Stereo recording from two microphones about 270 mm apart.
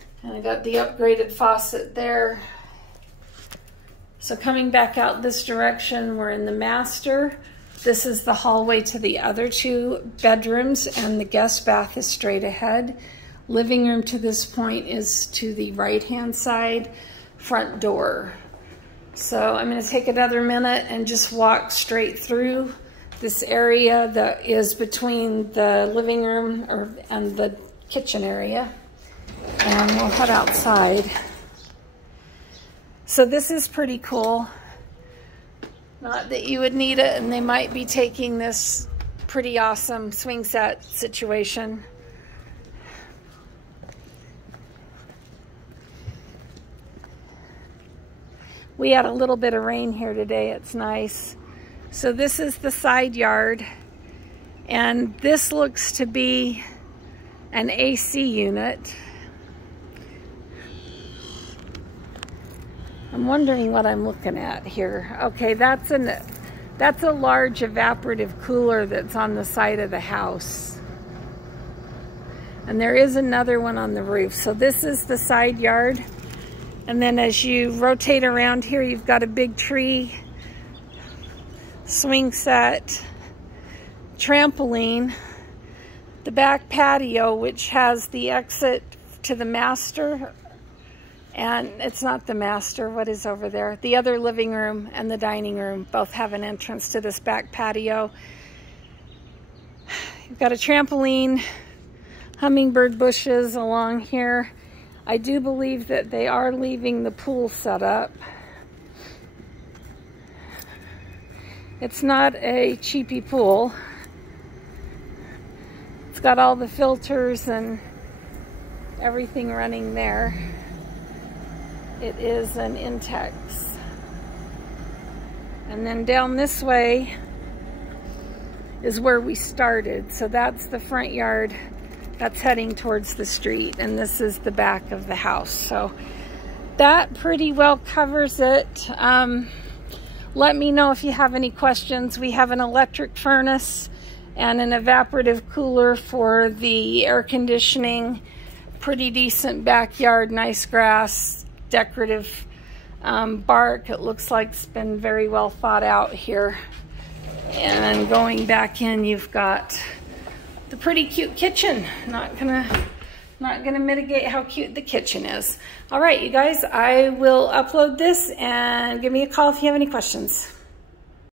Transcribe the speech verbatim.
And I got the upgraded faucet there. So coming back out this direction, we're in the master. This is the hallway to the other two bedrooms, and the guest bath is straight ahead. Living room to this point is to the right-hand side, front door. So I'm gonna take another minute and just walk straight through this area that is between the living room or, and the kitchen area. And we'll head outside. So this is pretty cool. Not that you would need it, and they might be taking this pretty awesome swing set situation. We had a little bit of rain here today. It's nice. So this is the side yard, and this looks to be an A C unit. I'm wondering what I'm looking at here. Okay, that's an that's a large evaporative cooler that's on the side of the house. And there is another one on the roof. So this is the side yard. And then as you rotate around here, you've got a big tree, swing set, trampoline, the back patio, which has the exit to the master. And it's not the master, what is over there? The other living room and the dining room both have an entrance to this back patio. You've got a trampoline, hummingbird bushes along here. I do believe that they are leaving the pool set up. It's not a cheapy pool. It's got all the filters and everything running there. It is an Intex. And then down this way is where we started. So that's the front yard. That's heading towards the street. And this is the back of the house. So that pretty well covers it. Um, let me know if you have any questions. We have an electric furnace and an evaporative cooler for the air conditioning. Pretty decent backyard, nice grass. Decorative um, bark. It looks like it's been very well thought out here. And going back in, you've got the pretty cute kitchen. Not gonna, not gonna mitigate how cute the kitchen is. All right, you guys, I will upload this and give me a call if you have any questions.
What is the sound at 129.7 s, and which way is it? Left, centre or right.
Speech, centre.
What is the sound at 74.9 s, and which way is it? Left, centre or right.
Speech, centre.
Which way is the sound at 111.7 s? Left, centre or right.
Centre.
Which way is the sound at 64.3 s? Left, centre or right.
Centre.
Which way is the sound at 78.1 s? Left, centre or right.
Centre.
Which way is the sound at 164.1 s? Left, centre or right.
Centre.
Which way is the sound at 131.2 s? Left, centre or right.
Centre.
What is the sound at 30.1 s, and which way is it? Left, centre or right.
Speech, centre.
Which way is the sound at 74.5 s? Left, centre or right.
Left.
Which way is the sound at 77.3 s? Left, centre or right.
Left.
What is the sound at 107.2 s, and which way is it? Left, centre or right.
Speech, centre.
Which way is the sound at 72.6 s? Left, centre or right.
Centre.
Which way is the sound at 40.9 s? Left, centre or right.
Left.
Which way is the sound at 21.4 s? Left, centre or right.
Centre.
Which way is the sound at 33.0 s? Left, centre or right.
Centre.